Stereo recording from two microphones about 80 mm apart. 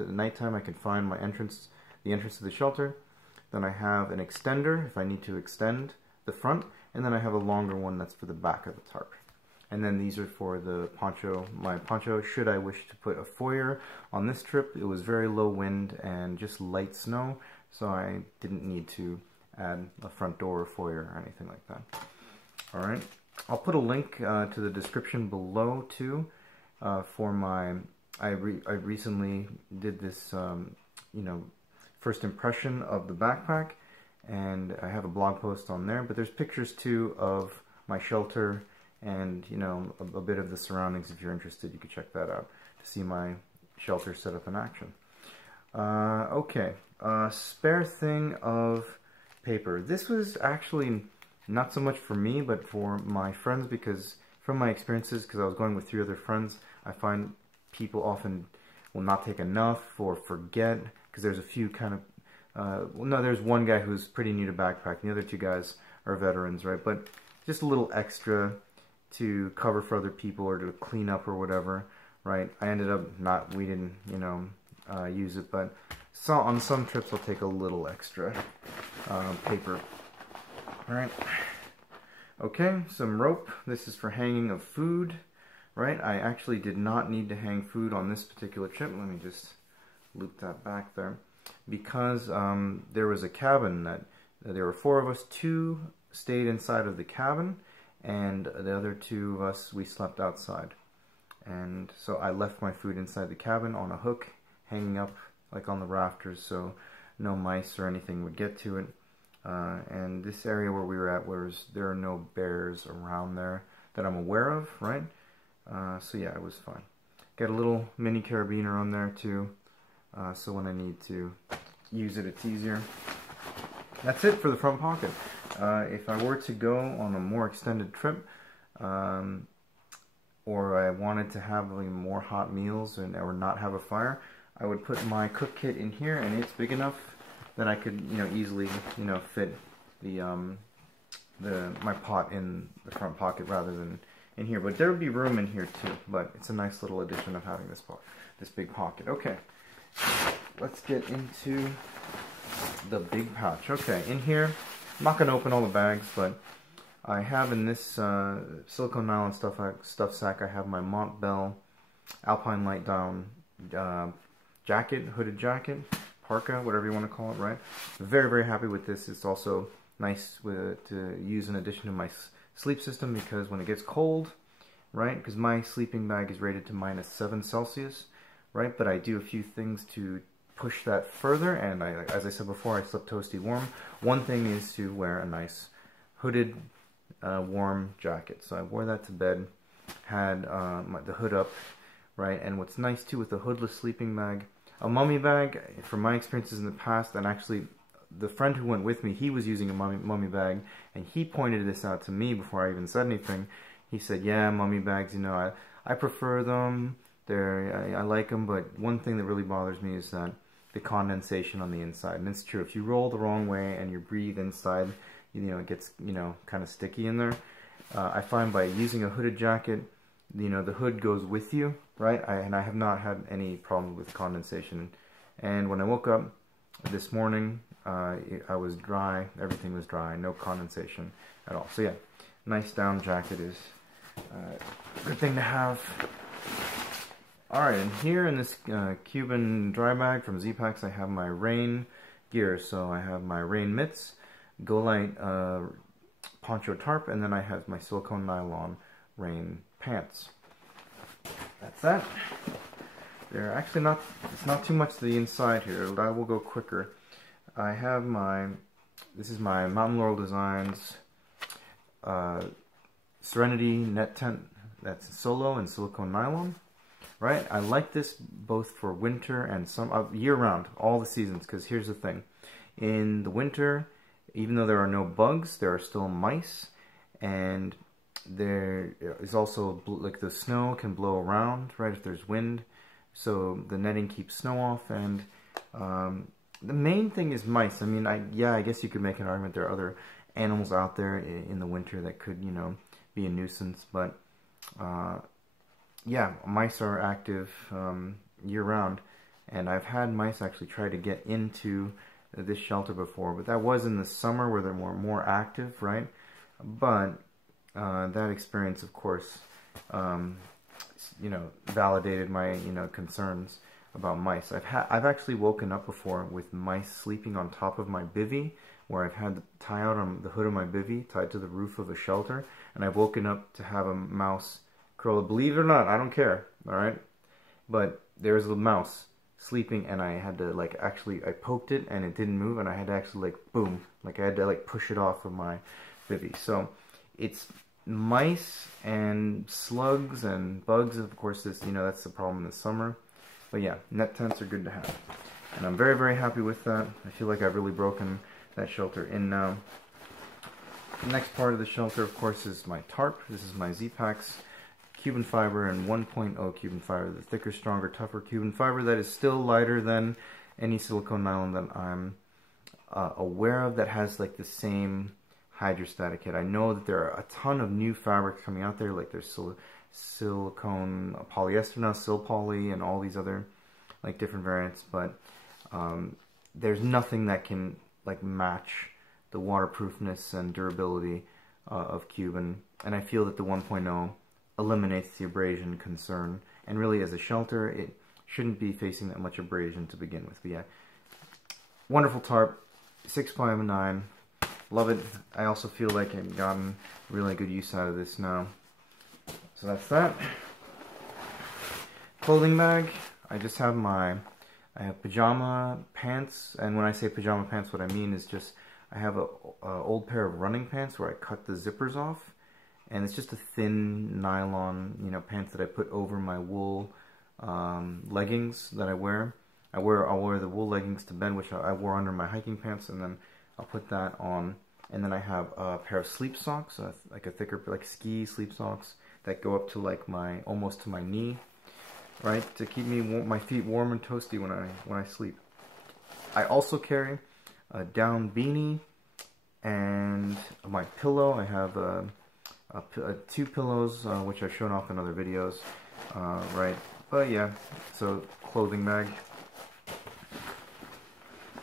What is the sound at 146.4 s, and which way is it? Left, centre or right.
Speech, right.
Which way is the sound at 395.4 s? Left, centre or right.
Centre.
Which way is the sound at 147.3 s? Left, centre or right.
Right.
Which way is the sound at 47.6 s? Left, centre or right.
Right.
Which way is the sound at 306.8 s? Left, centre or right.
Right.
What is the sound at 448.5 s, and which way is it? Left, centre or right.
Speech, right.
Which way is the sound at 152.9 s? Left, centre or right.
Right.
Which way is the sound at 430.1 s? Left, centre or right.
Right.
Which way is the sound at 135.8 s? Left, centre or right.
Centre.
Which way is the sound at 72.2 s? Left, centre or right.
Right.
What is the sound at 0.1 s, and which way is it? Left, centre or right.
Speech, right.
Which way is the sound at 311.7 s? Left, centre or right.
Right.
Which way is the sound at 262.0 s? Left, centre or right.
Right.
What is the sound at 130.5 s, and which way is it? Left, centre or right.
Speech, centre.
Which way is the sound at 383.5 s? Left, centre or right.
Right.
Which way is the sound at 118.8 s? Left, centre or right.
Right.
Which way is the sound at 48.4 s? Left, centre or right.
Centre.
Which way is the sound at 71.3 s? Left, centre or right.
Right.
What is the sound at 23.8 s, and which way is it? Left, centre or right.
Speech, right.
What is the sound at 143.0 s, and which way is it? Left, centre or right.
Speech, right.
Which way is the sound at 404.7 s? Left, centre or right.
Right.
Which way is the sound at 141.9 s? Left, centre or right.
Right.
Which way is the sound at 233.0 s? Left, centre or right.
Right.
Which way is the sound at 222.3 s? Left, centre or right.
Right.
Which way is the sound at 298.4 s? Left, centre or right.
Right.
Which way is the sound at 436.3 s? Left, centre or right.
Right.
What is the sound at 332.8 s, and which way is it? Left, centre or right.
Speech, right.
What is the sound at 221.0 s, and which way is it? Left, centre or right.
Speech, right.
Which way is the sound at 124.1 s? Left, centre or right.
Right.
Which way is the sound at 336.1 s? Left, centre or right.
Centre.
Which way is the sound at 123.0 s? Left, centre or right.
Centre.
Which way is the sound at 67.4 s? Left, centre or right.
Right.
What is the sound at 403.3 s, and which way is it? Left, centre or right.
Speech, right.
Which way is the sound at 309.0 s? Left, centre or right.
Right.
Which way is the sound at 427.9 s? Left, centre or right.
Right.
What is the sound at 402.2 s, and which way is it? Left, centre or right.
Speech, right.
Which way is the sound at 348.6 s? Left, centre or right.
Centre.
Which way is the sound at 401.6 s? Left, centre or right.
Centre.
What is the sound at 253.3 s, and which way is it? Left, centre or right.
Speech, right.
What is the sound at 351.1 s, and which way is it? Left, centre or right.
Speech, right.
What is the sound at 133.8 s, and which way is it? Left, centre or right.
Speech, right.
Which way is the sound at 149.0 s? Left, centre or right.
Centre.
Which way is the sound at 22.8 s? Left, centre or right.
Centre.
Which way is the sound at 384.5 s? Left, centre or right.
Right.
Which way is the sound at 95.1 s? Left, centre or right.
Right.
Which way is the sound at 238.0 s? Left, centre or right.
Right.